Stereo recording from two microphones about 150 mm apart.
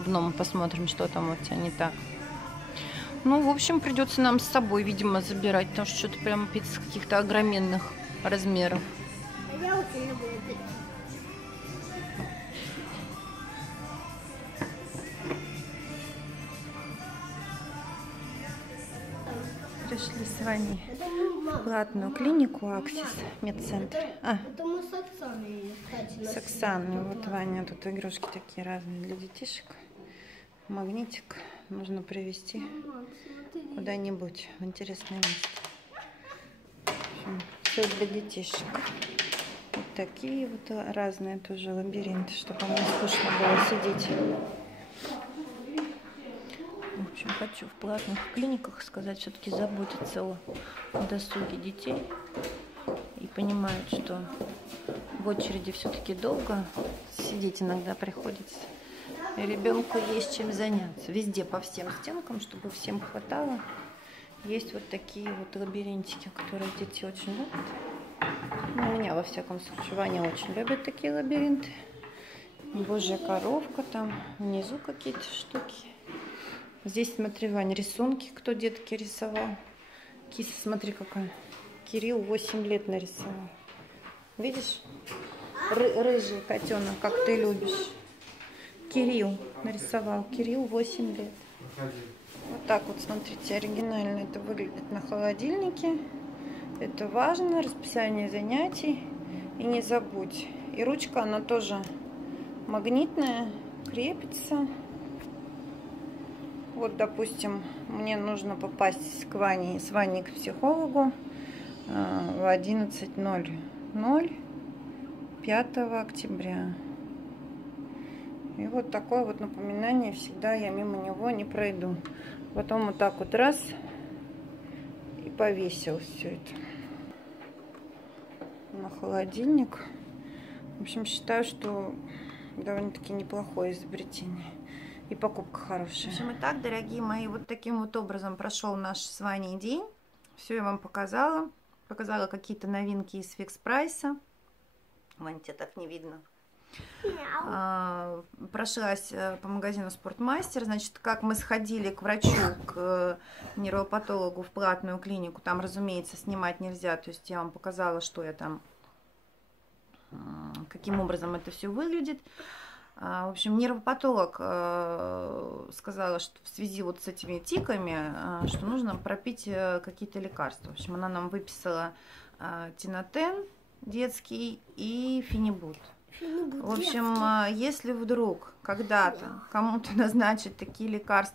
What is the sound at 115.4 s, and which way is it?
A woman's voice, 5° right (ahead or behind).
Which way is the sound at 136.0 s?
Centre (ahead or behind).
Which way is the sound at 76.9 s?
5° right (ahead or behind).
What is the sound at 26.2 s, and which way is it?
A woman's voice, 5° right (ahead or behind).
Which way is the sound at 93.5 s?
Centre (ahead or behind).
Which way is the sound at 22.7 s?
10° right (ahead or behind).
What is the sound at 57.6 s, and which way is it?
Speech, 10° right (ahead or behind).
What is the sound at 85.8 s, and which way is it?
A man's voice, 30° right (ahead or behind).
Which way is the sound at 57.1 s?
25° right (ahead or behind).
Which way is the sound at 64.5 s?
5° right (ahead or behind).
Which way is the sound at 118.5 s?
5° right (ahead or behind).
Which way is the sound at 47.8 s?
5° left (ahead or behind).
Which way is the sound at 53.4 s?
Centre (ahead or behind).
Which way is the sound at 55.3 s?
10° right (ahead or behind).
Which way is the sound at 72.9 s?
10° right (ahead or behind).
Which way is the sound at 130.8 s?
Centre (ahead or behind).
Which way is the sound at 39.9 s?
Centre (ahead or behind).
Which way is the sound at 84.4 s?
15° right (ahead or behind).